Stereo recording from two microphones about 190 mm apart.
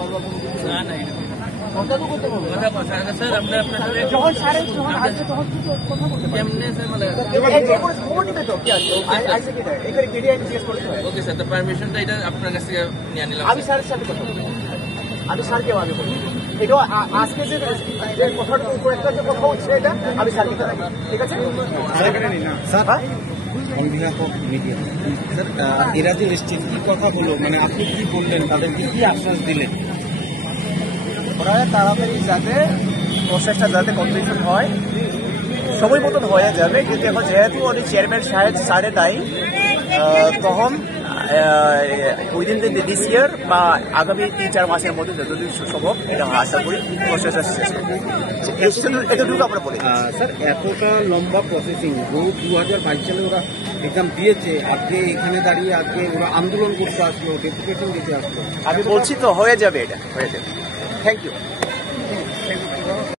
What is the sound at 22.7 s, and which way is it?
Speech, 60° right (ahead or behind).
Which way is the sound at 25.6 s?
65° right (ahead or behind).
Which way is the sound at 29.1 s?
65° right (ahead or behind).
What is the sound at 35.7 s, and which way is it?
Speech, 10° right (ahead or behind).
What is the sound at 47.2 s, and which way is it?
A man's voice, 15° right (ahead or behind).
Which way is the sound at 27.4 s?
65° right (ahead or behind).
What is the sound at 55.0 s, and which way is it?
Speech, 65° right (ahead or behind).